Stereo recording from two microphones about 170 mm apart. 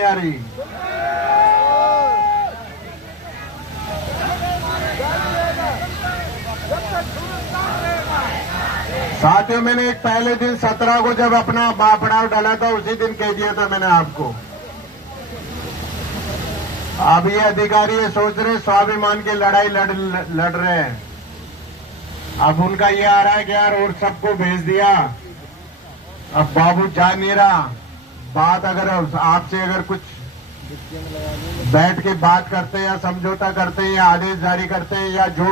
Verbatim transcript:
Hari. साथियों, मैंने एक पहले दिन सत्रह को जब अपना पड़ाव डाला था उसी दिन कह दिया था मैंने आपको। अब ये अधिकारी ये सोच रहे स्वाभिमान की लड़ाई लड़ लड़ रहे हैं। अब उनका ये आ रहा है कि यार और सबको भेज दिया, अब बाबू जा नहीं रहा। बात अगर आपसे अगर कुछ बैठ के बात करते हैं या समझौता करते हैं या आदेश जारी करते हैं या जो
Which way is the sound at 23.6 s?
65° left (ahead or behind).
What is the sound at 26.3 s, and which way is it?
A man's voice, 30° left (ahead or behind).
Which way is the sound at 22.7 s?
40° left (ahead or behind).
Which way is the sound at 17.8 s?
20° left (ahead or behind).